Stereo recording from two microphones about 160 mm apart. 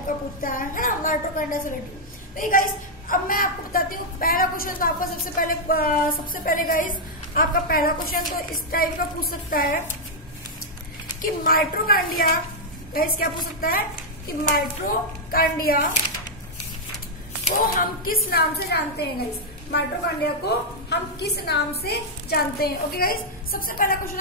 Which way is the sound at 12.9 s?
65° left (ahead or behind).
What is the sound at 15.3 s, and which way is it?
A woman's voice, 65° left (ahead or behind).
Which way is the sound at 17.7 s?
65° left (ahead or behind).